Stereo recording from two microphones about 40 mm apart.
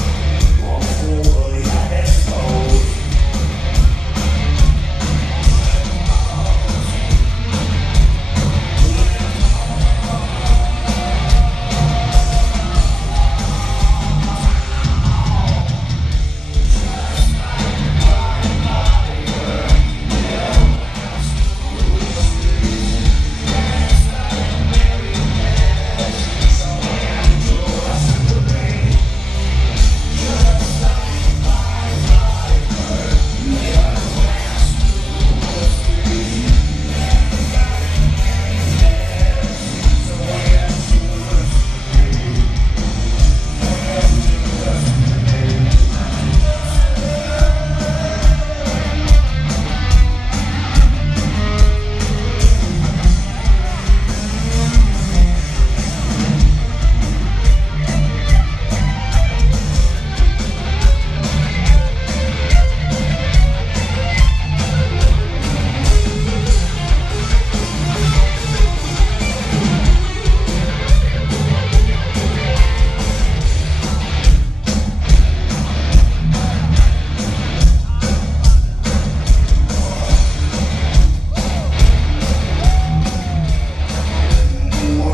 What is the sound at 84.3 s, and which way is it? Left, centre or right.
Music, centre.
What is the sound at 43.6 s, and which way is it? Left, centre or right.
Music, centre.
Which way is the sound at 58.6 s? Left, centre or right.
Centre.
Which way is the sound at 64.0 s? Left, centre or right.
Centre.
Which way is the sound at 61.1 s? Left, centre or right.
Centre.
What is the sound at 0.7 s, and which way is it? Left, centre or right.
Music, left.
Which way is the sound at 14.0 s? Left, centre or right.
Centre.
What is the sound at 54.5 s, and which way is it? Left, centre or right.
Music, centre.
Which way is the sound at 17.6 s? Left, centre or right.
Centre.